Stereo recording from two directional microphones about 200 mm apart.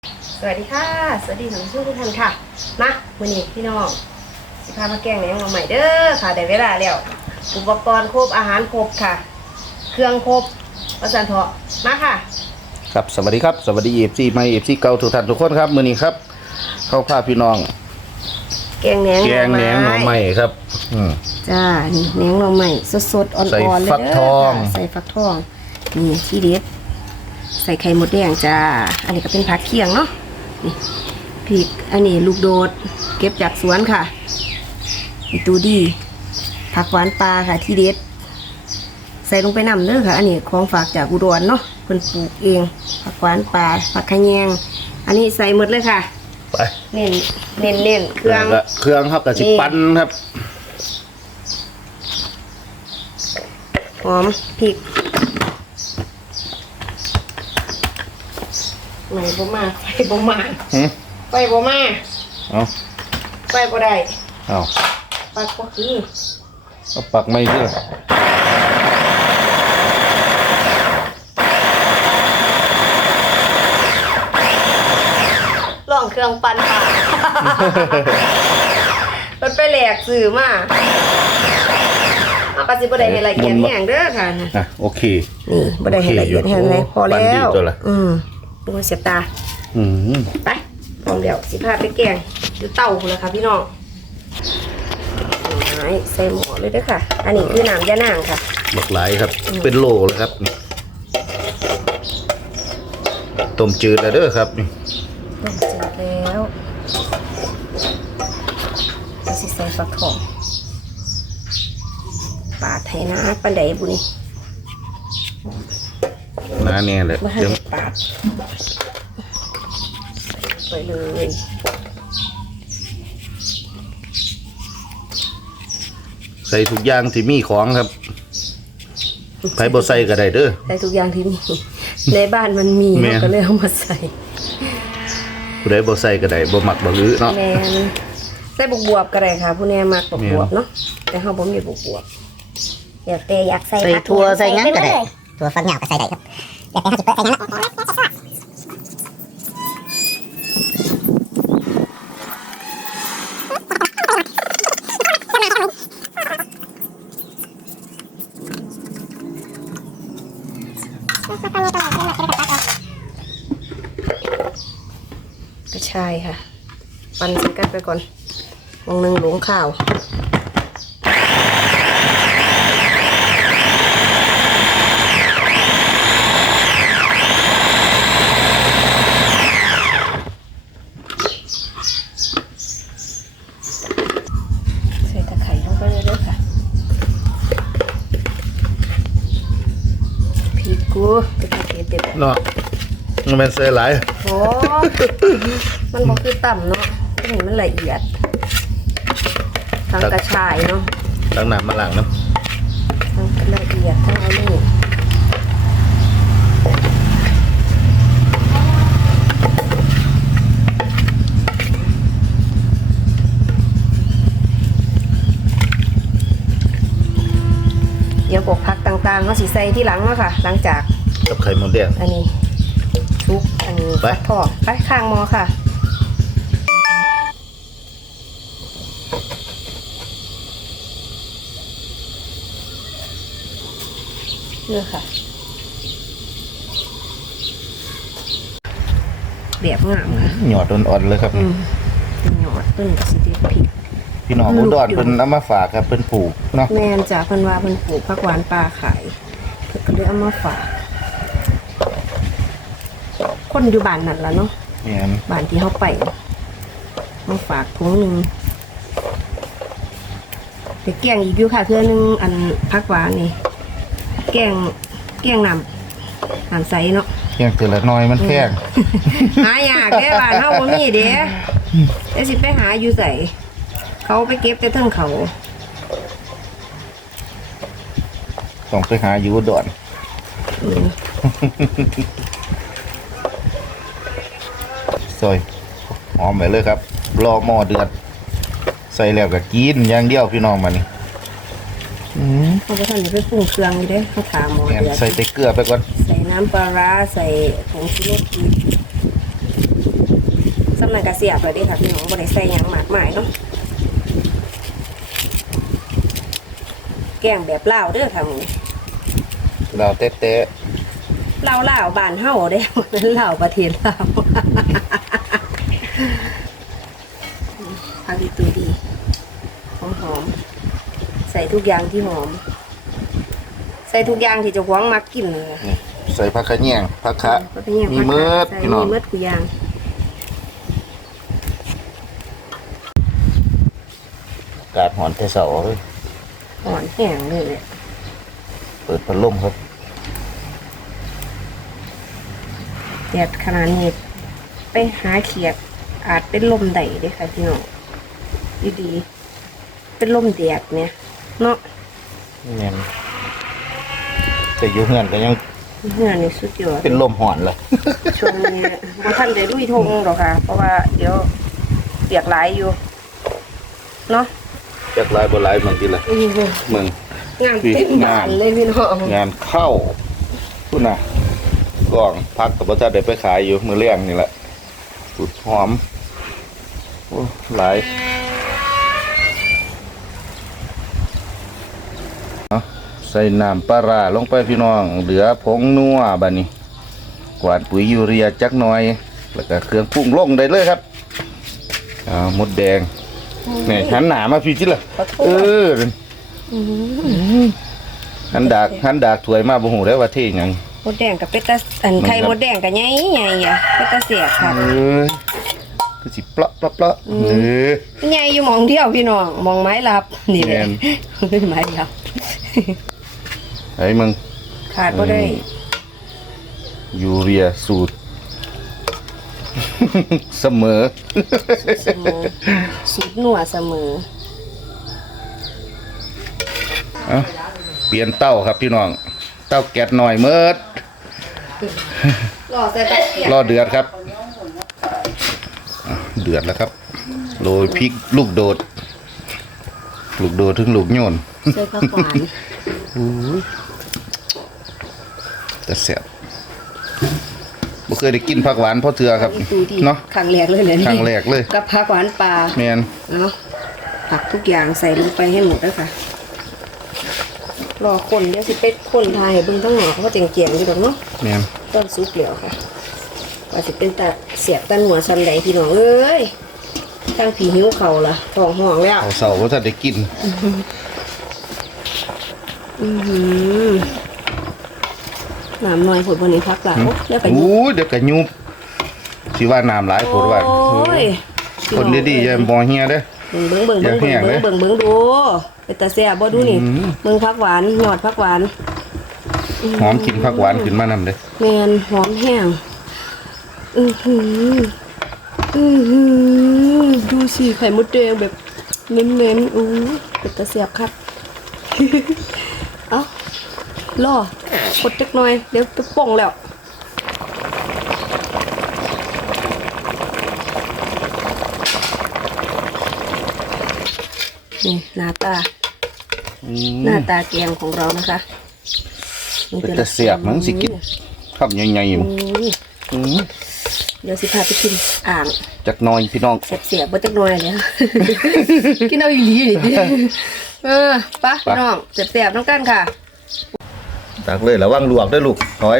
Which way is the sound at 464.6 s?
35° left (ahead or behind).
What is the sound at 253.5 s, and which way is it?
A man's voice, 20° right (ahead or behind).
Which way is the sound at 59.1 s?
10° left (ahead or behind).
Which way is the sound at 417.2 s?
5° right (ahead or behind).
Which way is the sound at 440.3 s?
Centre (ahead or behind).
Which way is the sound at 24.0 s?
15° left (ahead or behind).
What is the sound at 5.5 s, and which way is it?
Speech, centre (ahead or behind).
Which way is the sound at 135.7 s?
Centre (ahead or behind).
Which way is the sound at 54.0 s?
10° left (ahead or behind).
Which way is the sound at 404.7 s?
5° right (ahead or behind).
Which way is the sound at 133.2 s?
20° right (ahead or behind).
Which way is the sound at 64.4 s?
Centre (ahead or behind).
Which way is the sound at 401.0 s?
30° right (ahead or behind).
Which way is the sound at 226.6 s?
45° left (ahead or behind).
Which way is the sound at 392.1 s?
5° left (ahead or behind).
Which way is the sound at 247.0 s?
20° right (ahead or behind).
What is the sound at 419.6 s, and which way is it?
Speech, 5° right (ahead or behind).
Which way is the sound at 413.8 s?
Centre (ahead or behind).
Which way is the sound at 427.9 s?
5° right (ahead or behind).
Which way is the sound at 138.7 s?
20° right (ahead or behind).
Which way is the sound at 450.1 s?
45° left (ahead or behind).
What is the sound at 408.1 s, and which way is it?
A woman's voice, 25° right (ahead or behind).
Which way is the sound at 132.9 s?
Centre (ahead or behind).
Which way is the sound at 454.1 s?
50° left (ahead or behind).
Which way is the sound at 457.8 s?
35° left (ahead or behind).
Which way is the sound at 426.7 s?
Centre (ahead or behind).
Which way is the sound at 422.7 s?
5° right (ahead or behind).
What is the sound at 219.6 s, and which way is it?
A woman's voice, 15° right (ahead or behind).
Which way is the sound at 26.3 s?
10° left (ahead or behind).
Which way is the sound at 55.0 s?
Centre (ahead or behind).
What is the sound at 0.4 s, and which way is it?
Speech, 5° left (ahead or behind).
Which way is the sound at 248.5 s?
25° right (ahead or behind).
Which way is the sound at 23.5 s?
5° right (ahead or behind).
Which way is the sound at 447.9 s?
5° right (ahead or behind).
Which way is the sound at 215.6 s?
5° left (ahead or behind).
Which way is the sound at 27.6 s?
Centre (ahead or behind).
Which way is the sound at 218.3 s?
10° right (ahead or behind).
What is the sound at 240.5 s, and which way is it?
A man's voice, 5° right (ahead or behind).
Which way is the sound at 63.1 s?
5° right (ahead or behind).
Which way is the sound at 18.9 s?
Centre (ahead or behind).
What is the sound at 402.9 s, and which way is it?
Speech, 15° right (ahead or behind).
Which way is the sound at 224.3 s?
15° right (ahead or behind).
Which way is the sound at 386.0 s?
10° left (ahead or behind).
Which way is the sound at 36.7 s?
15° left (ahead or behind).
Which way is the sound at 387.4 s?
Centre (ahead or behind).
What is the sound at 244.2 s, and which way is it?
A man's voice, 10° right (ahead or behind).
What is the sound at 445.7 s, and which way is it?
Speech, 5° right (ahead or behind).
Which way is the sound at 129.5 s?
Centre (ahead or behind).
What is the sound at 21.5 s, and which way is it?
Speech, 10° left (ahead or behind).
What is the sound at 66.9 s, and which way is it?
Speech, centre (ahead or behind).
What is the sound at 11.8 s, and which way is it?
Speech, centre (ahead or behind).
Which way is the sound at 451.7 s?
50° left (ahead or behind).